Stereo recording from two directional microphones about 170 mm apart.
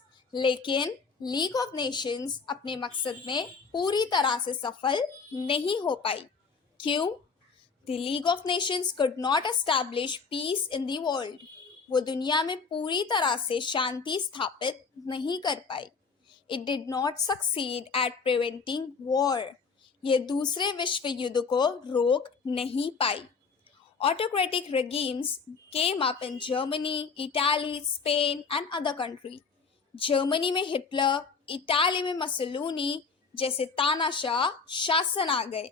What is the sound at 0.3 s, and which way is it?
A woman's voice, 25° left (ahead or behind).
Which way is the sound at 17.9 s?
30° left (ahead or behind).